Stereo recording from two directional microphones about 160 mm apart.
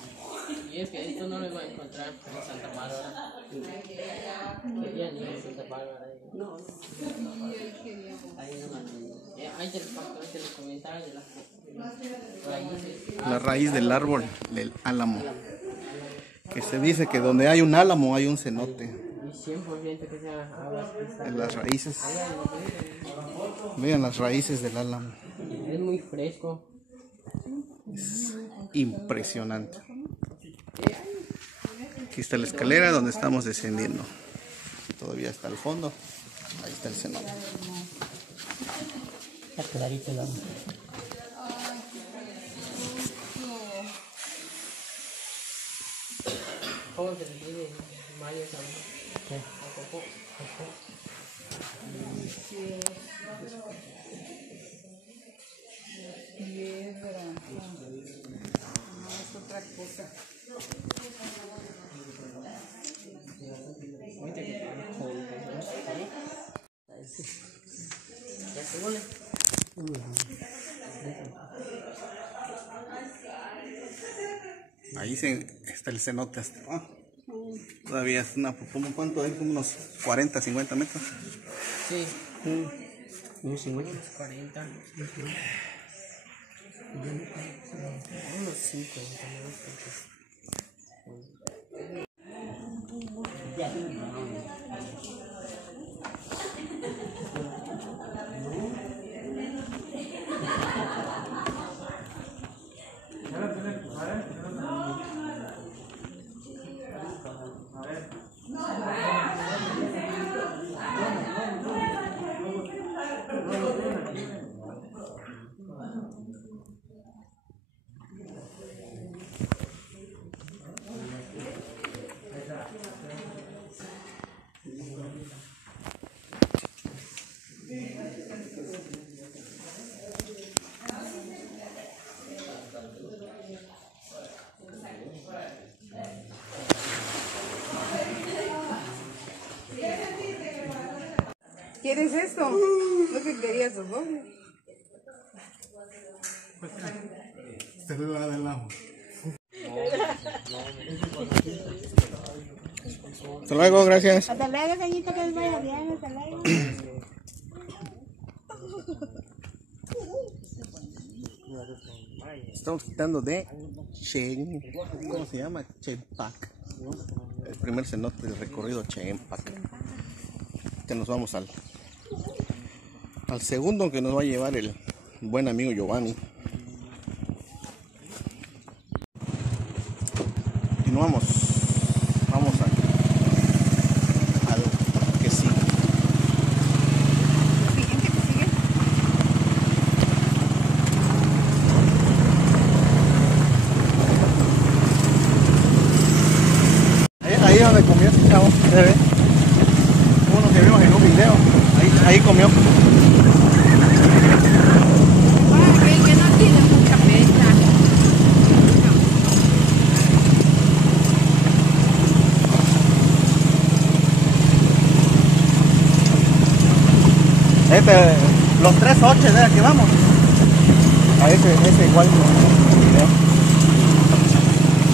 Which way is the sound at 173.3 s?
20° left (ahead or behind).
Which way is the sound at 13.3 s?
5° left (ahead or behind).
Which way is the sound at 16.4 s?
10° left (ahead or behind).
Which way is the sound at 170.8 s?
15° left (ahead or behind).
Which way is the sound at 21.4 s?
5° left (ahead or behind).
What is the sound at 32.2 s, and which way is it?
Speech, 5° left (ahead or behind).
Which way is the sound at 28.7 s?
10° left (ahead or behind).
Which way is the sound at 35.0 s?
Centre (ahead or behind).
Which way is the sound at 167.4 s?
5° right (ahead or behind).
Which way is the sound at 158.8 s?
5° left (ahead or behind).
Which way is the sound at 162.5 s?
10° right (ahead or behind).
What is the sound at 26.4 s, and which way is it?
Speech, 25° right (ahead or behind).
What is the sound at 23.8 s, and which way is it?
A man's voice, 10° left (ahead or behind).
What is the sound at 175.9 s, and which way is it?
Speech, 20° left (ahead or behind).